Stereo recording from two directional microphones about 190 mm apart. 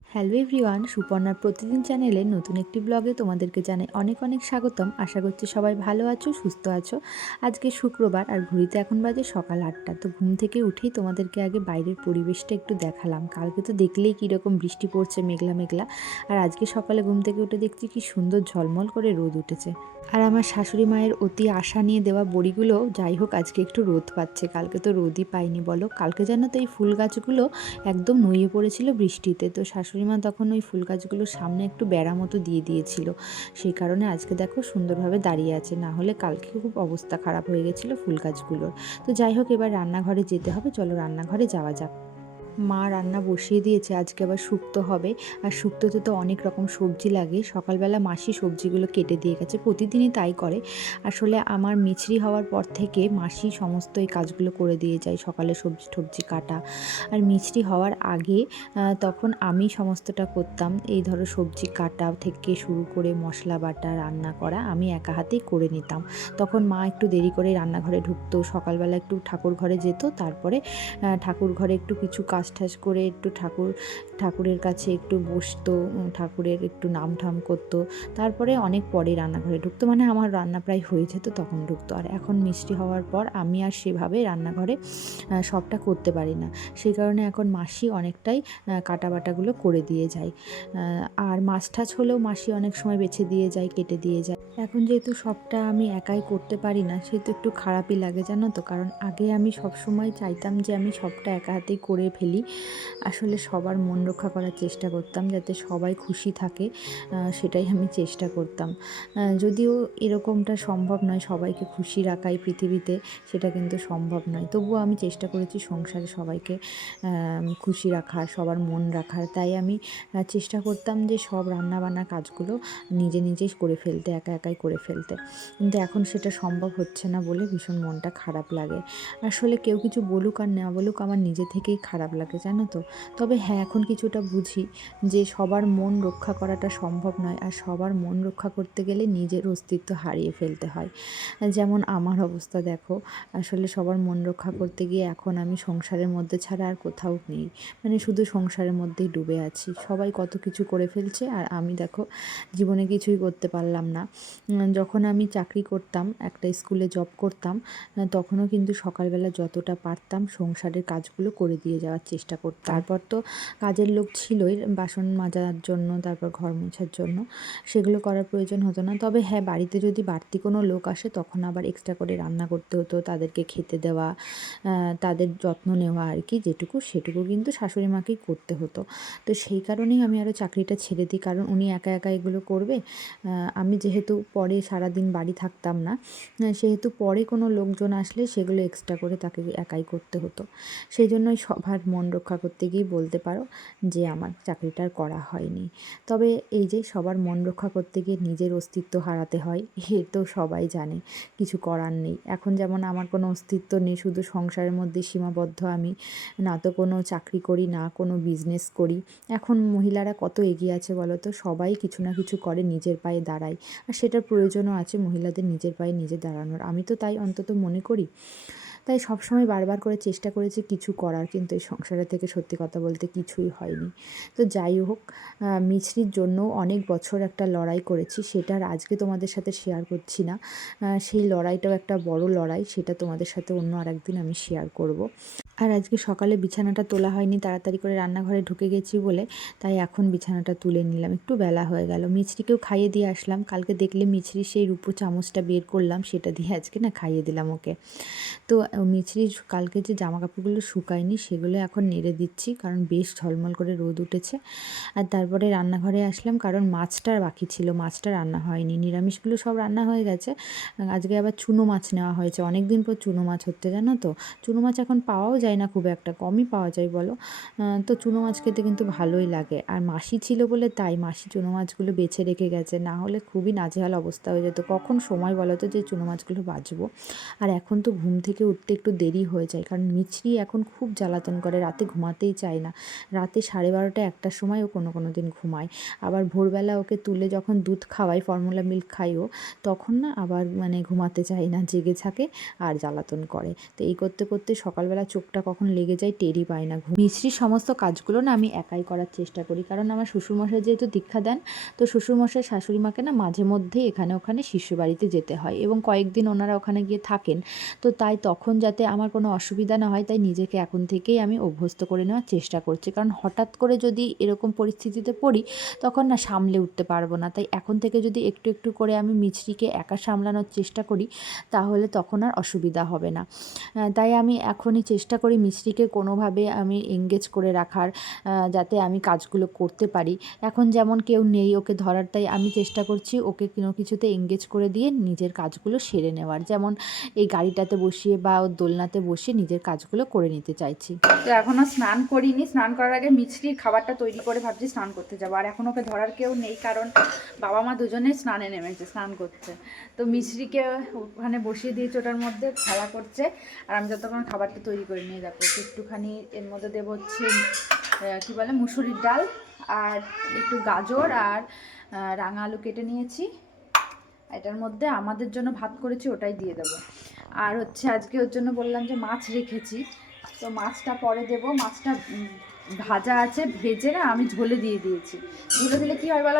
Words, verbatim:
Hello everyone, সুপর্ণার প্রতিদিন চ্যানেলে নতুন একটি ব্লগে তোমাদেরকে জানাই অনেক অনেক স্বাগতম। আশা করছি সবাই ভালো আছো, সুস্থ আছো। আজকে শুক্রবার আর ঘড়িতে এখন বাজে সকাল আটটা। তো ঘুম থেকে উঠেই তোমাদেরকে আগে বাইরের পরিবেশটা একটু দেখালাম। কালকে তো দেখলেই কীরকম বৃষ্টি পড়ছে, মেঘলা মেঘলা, আর আজকে সকালে ঘুম থেকে উঠে দেখছি কি সুন্দর ঝলমল করে রোদ উঠেছে। আর আমার শাশুড়ি মায়ের অতি আশা নিয়ে দেওয়া বড়িগুলো যাই হোক আজকে একটু রোদ পাচ্ছে, কালকে তো রোদই পাইনি বলো। কালকে জানো তো এই ফুল গাছগুলো একদম নুয়ে পড়েছিল বৃষ্টিতে, তো শাশুড়ি মা তখন ওই ফুল গাছগুলোর সামনে একটু বেড়া মতো দিয়ে দিয়েছিল, সেই কারণে আজকে দেখো সুন্দরভাবে দাঁড়িয়ে আছে, না হলে কালকে খুব অবস্থা খারাপ হয়ে গেছিলো ফুল গাছগুলোর। তো যাই হোক এবার রান্নাঘরে যেতে হবে, চলো রান্নাঘরে যাওয়া যাক। মা রান্না বসিয়ে দিয়েছে, আজকে আবার শুক্তো হবে, আর শুক্তোতে তো অনেক রকম সবজি লাগে। সকালবেলা মাসি সবজিগুলো কেটে দিয়ে গেছে, প্রতিদিনই তাই করে। আসলে আমার মিছরি হওয়ার পর থেকে মাসি সমস্ত এই কাজগুলো করে দিয়ে যায়, সকালে সবজি টবজি কাটা। আর মিছরি হওয়ার আগে তখন আমি সমস্তটা করতাম, এই ধরো সবজি কাটা থেকে শুরু করে মশলা বাটা, রান্না করা আমি একা হাতেই করে নিতাম। তখন মা একটু দেরি করে রান্নাঘরে ঢুকতো, সকালবেলা একটু ঠাকুর ঘরে যেত, তারপরে ঠাকুর ঘরে একটু কিছু কাজ ঠাস করে একটু ঠাকুর ঠাকুরের কাছে একটু বসতো, ঠাকুরের একটু নাম ঠাম করতো, তারপরে অনেক পরে রান্নাঘরে ঢুকতো, মানে আমার রান্না প্রায় হয়ে যেত তখন ঢুকতো। আর এখন মিষ্টি হওয়ার পর আমি আর সেভাবে রান্নাঘরে সবটা করতে পারি না, সেই কারণে এখন মাসি অনেকটাই কাটা বাটাগুলো করে দিয়ে যায়। আর মাছ টাছ হলেও মাসি অনেক সময় বেছে দিয়ে যায়, কেটে দিয়ে যায়। এখন যেহেতু সবটা আমি একাই করতে পারি না, সেহেতু একটু খারাপই লাগে জানো তো, কারণ আগে আমি সব সময় চাইতাম যে আমি সবটা একা হাতেই করে ফেলি। আসলে সবার মন রক্ষা করার চেষ্টা করতাম, যাতে সবাই খুশি থাকে, সেটাই আমি চেষ্টা করতাম। যদিও এরকমটা সম্ভব নয়, সবাইকে খুশি রাখাই পৃথিবীতে সেটা কিন্তু সম্ভব নয়, তবুও আমি চেষ্টা করেছি সংসারে সবাইকে খুশি রাখার, সবার মন রাখার। তাই আমি চেষ্টা করতাম যে সব রান্নাবান্না কাজগুলো নিজে নিজেই করে ফেলতে, একা একাই করে ফেলতে, কিন্তু এখন সেটা সম্ভব হচ্ছে না বলে ভীষণ মনটা খারাপ লাগে। আসলে কেউ কিছু বলুক আর না বলুক, আমার নিজে থেকেই খারাপ লাগে জানো তো। তবে হ্যাঁ, এখন কিছুটা বুঝি যে সবার মন রক্ষা করাটা সম্ভব নয়, আর সবার মন রক্ষা করতে গেলে নিজের অস্তিত্ব হারিয়ে ফেলতে হয়। যেমন আমার অবস্থা দেখো, আসলে সবার মন রক্ষা করতে গিয়ে এখন আমি সংসারের মধ্যে ছাড়া আর কোথাও নেই, মানে শুধু সংসারের মধ্যেই ডুবে আছি। সবাই কত কিছু করে ফেলছে, আর আমি দেখো জীবনে কিছুই করতে পারলাম না। যখন আমি চাকরি করতাম, একটা স্কুলে জব করতাম, তখনও কিন্তু সকালবেলা যতটা পারতাম সংসারের কাজগুলো করে দিয়ে যাওয়ার চেষ্টা করতাম। তারপর তো কাজের লোক ছিলই, বাসন মাজার জন্য, তারপর ঘর মোছার জন্য, সেগুলো করার প্রয়োজন হতো না। তবে হ্যাঁ, বাড়িতে যদি বাড়তি কোনো লোক আসে তখন আবার এক্সট্রা করে রান্না করতে হতো, তাদেরকে খেতে দেওয়া, তাদের যত্ন নেওয়া আর কি, যেটুকু সেটুকু কিন্তু শাশুড়ি মাকেই করতে হতো। তো সেই কারণেই আমি আরও চাকরিটা ছেড়ে দিই, কারণ উনি একা একা এগুলো করবে। আমি যেহেতু পরে সারাদিন বাড়ি থাকতাম না, সেহেতু পরে কোনো লোকজন আসলে সেগুলো এক্সট্রা করে তাকে একাই করতে হতো। সেই জন্য সবার মন রক্ষা করতে গিয়ে বলতে পারো যে আমার চাকরিটা করা হয়নি। তবে এই যে সবার মন রক্ষা করতে গিয়ে নিজের অস্তিত্ব হারাতে হয়, এ তো সবাই জানে, কিছু করার নেই। এখন যেমন আমার কোনো অস্তিত্ব নেই, শুধু সংসারের মধ্যে সীমাবদ্ধ আমি, না তো কোনো চাকরি করি না কোনো বিজনেস করি। এখন মহিলারা কত এগিয়ে আছে বলো তো, সবাই কিছু না কিছু করে নিজের পায়ে দাঁড়ায়, আর সেটার প্রয়োজনও আছে মহিলাদের নিজের পায়ে নিজে দাঁড়ানোর। আমি তো তাই অন্তত মনে করি। তাই সবসময় বারবার করে চেষ্টা করেছি কিছু করার, কিন্তু এই সংসারে থেকে সত্যি কথা বলতে কিছুই হয়নি। তো যাই হোক, মিছরির জন্য অনেক বছর একটা লড়াই করেছি, সেটা আজকে তোমাদের সাথে শেয়ার করছি না। সেই লড়াইটাও একটা বড় লড়াই, সেটা তোমাদের সাথে অন্য আর একদিন আমি শেয়ার করব। আর আজকে সকালে বিছানাটা তোলা হয়নি, তাড়াতাড়ি করে রান্নাঘরে ঢুকে গেছি বলে, তাই এখন বিছানাটা তুলে নিলাম, একটু বেলা হয়ে গেল। মিছরিকেও খাইয়ে দিয়ে আসলাম। কালকে দেখলে মিছরি সেই রূপো চামচটা বের করলাম, সেটা দিয়ে আজকে না খাইয়ে দিলাম ওকে। তো মিছরির কালকে যে জামা কাপড়গুলো শুকায়নি সেগুলো এখন নেড়ে দিচ্ছি, কারণ বেশ ঝলমল করে রোদ উঠেছে। আর তারপরে রান্নাঘরে আসলাম, কারণ মাছটার বাকি ছিল, মাছটা রান্না হয়নি। নিরামিষগুলো সব রান্না হয়ে গেছে, আজকে আবার চুনো মাছ নেওয়া হয়েছে। অনেক দিন পর চুনো মাছ হচ্ছে জানো তো। চুনো মাছ এখন পাওয়াও যায় না খুব একটা, কমই পাওয়া যায় বলো। তো চুনো মাছ খেতে কিন্তু ভালোই লাগে। আর মাসি ছিল বলে তাই মাসি চুনো মাছগুলো বেছে রেখে গেছে, না হলে খুবই নাজেহাল অবস্থা হয়ে যেত। কখন সময় বলো তো যে চুনো মাছগুলো বাছবো। আর এখন তো ঘুম থেকে উঠতে একটু দেরি হয়ে যায়, কারণ মিছরি এখন খুব জ্বালাতন করে, রাতে ঘুমাতেই চায় না। রাতে সাড়ে বারোটা একটার সময় ও কোনো কোনো দিন ঘুমায়। আবার ভোরবেলা ওকে তুলে যখন দুধ খাওয়াই, ফর্মুলা মিল্ক খাইও, তখন না আবার মানে ঘুমাতে চায় না, জেগে থাকে আর জ্বালাতন করে। তো এই করতে করতে সকালবেলা চোখটা কখন লেগে যায় টেরই পায় না। মিছরির সমস্ত কাজগুলো না আমি একাই করার চেষ্টা করি, কারণ আমার শ্বশুরমশাই যেহেতু দীক্ষা দেন, তো শ্বশুরমশাই শাশুড়ি মাকে না মাঝে মধ্যেই এখানে ওখানে শিষ্য বাড়িতে যেতে হয়, এবং কয়েকদিন ওনারা ওখানে গিয়ে থাকেন। তো তাই তখন যাতে আমার কোনো অসুবিধা না হয়, তাই নিজেকে এখন থেকেই আমি অভ্যস্ত করে নেওয়ার চেষ্টা করছি। কারণ হঠাৎ করে যদি এরকম পরিস্থিতিতে পড়ি, তখন না সামলে উঠতে পারবো না। তাই এখন থেকে যদি একটু একটু করে আমি মিছরিকে একা সামলানোর চেষ্টা করি, তাহলে তখন আর অসুবিধা হবে না। তাই আমি এখনই চেষ্টা করি মিছরিকে কোনোভাবে আমি এঙ্গেজ করে রাখার, যাতে আমি কাজগুলো করতে পারি। এখন যেমন কেউ নেই ওকে ধরার, তাই আমি চেষ্টা করছি ওকে কোনো কিছুতে এঙ্গেজ করে দিয়ে নিজের কাজগুলো সেরে নেওয়ার। যেমন এই গাড়িটাতে বসিয়ে বা ওর দোলনাতে বসিয়ে নিজের কাজগুলো করে নিতে চাইছি। তো এখনও স্নান করিনি, স্নান করার আগে মিছরির খাবারটা তৈরি করে ভাবছি স্নান করতে যাবো। আর এখন ওকে ধরার কেউ নেই, কারণ বাবা মা দুজনে স্নানে নেমেছে, স্নান করছে। তো মিছরিকে ওখানে বসিয়ে দিয়েছে, ওটার মধ্যে খেলা করছে। আর আমি যতক্ষণ খাবারটা তৈরি করে নিয়ে যাবো, একটুখানি এর মধ্যে দেবো হচ্ছে কী বলে মুসুরির ডাল, আর একটু গাজর আর রাঙা আলু কেটে নিয়েছি। এটার মধ্যে আমাদের জন্য ভাত করেছি, ওটাই দিয়ে দেবো। আর হচ্ছে আজকে ওর জন্য বললাম যে মাছ রেখেছি, তো মাছটা পরে দেবো। মাছটা ভাজা আছে, ভেজে না আমি ঝোলে দিয়ে দিয়েছি। ঝোলে দিলে কী হয় বলো,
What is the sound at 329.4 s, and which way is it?
A woman's voice, 25° right (ahead or behind).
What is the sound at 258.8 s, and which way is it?
Speech, 30° right (ahead or behind).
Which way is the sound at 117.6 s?
25° right (ahead or behind).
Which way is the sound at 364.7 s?
5° left (ahead or behind).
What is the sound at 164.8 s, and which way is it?
Speech, 25° right (ahead or behind).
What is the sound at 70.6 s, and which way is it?
Speech, 30° right (ahead or behind).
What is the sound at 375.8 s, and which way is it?
A woman's voice, 5° left (ahead or behind).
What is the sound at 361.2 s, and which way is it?
A woman's voice, 5° left (ahead or behind).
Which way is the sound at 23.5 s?
35° right (ahead or behind).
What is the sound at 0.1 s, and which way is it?
Speech, 35° right (ahead or behind).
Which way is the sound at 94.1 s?
30° right (ahead or behind).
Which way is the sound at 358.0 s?
5° left (ahead or behind).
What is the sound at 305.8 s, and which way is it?
A woman's voice, 35° right (ahead or behind).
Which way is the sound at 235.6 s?
30° right (ahead or behind).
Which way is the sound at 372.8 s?
10° left (ahead or behind).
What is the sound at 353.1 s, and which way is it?
A woman's voice, 5° left (ahead or behind).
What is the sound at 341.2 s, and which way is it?
A woman's voice, 5° left (ahead or behind).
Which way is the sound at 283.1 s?
25° right (ahead or behind).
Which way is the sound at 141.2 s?
25° right (ahead or behind).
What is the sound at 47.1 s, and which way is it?
Speech, 35° right (ahead or behind).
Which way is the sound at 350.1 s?
Centre (ahead or behind).